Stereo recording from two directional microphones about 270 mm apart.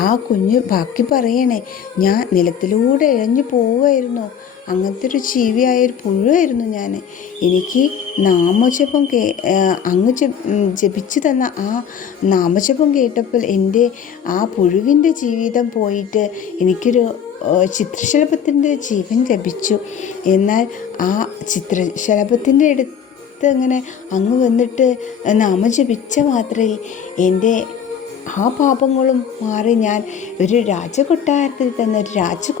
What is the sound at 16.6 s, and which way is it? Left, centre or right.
Music, left.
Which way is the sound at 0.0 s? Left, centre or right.
Left.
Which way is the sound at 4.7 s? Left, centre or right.
Left.